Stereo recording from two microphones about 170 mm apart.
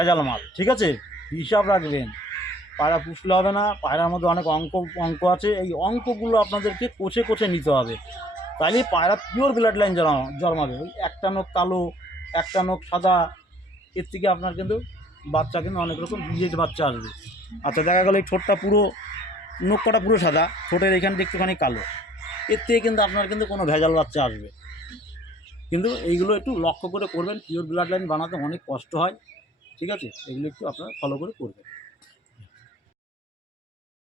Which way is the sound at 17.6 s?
50° left (ahead or behind).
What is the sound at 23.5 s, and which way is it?
Speech, 40° left (ahead or behind).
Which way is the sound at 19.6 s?
90° left.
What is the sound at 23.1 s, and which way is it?
Speech, 55° left (ahead or behind).